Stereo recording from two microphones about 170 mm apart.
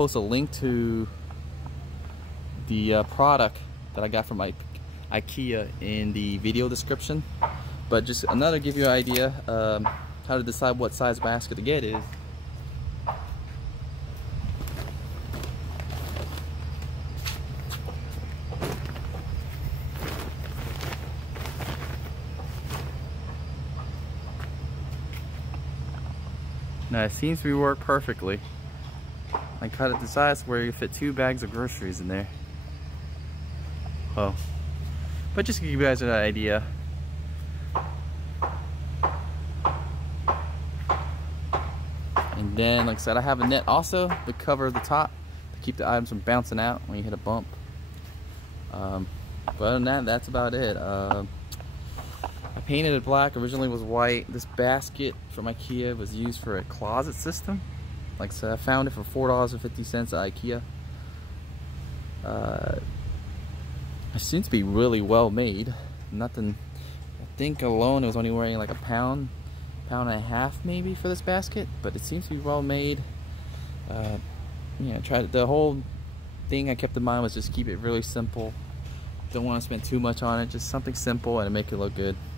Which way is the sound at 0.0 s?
30° left (ahead or behind).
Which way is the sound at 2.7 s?
35° left (ahead or behind).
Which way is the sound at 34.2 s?
5° left (ahead or behind).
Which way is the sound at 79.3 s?
40° left (ahead or behind).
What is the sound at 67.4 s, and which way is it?
Speech, 40° left (ahead or behind).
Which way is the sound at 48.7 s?
30° left (ahead or behind).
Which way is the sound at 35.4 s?
5° left (ahead or behind).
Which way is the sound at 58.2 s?
25° left (ahead or behind).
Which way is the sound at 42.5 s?
35° left (ahead or behind).